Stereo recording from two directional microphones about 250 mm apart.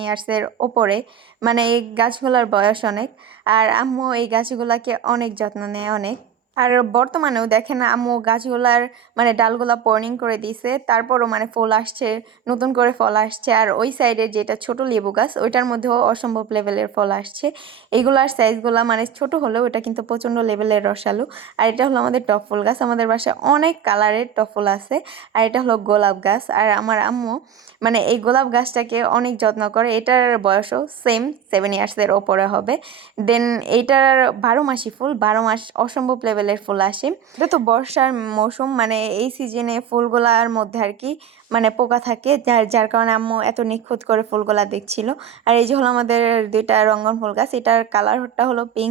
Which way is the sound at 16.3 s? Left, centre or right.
Centre.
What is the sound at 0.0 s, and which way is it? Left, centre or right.
A woman's voice, centre.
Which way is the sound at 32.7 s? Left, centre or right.
Right.